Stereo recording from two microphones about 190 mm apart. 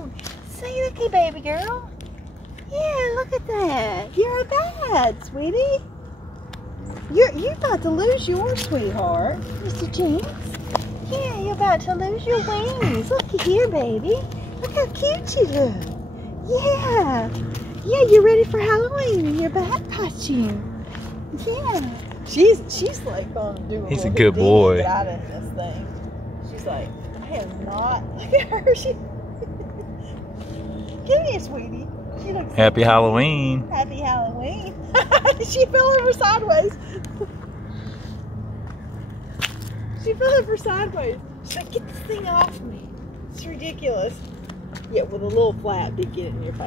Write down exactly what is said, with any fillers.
Say, looky, baby girl. Yeah, look at that. You're a bat, sweetie. You're, you're about to lose yours, sweetheart. Mister Jinx. Yeah, you're about to lose your wings. Looky here, baby. Look how cute you look. Yeah. Yeah, you're ready for Halloween in your bat costume. Yeah. She's she's like gonna do a He's a good boy. Get out of this thing. She's like, I am not. Look at her. She Come here, sweetie. She looks Happy so Halloween. Happy Halloween. She fell over sideways. She fell over sideways. She's like, get this thing off me. It's ridiculous. Yeah, with a little flap did get it in your face.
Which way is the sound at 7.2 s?
20° left (ahead or behind).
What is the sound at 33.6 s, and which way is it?
A woman's voice, 35° right (ahead or behind).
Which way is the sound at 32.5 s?
Centre (ahead or behind).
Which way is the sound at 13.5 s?
10° left (ahead or behind).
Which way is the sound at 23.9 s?
5° right (ahead or behind).